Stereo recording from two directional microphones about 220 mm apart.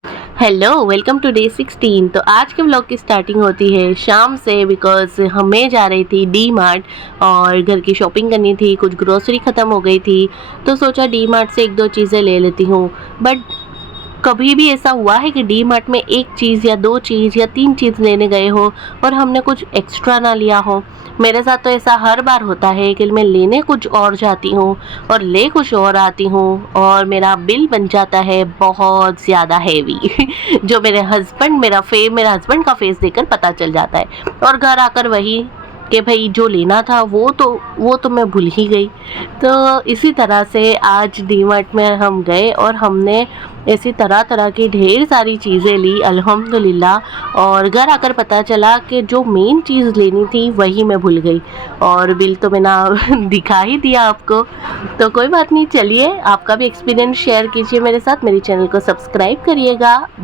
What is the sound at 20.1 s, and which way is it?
A woman's voice, 20° right (ahead or behind).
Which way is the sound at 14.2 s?
25° right (ahead or behind).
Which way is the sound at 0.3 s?
20° right (ahead or behind).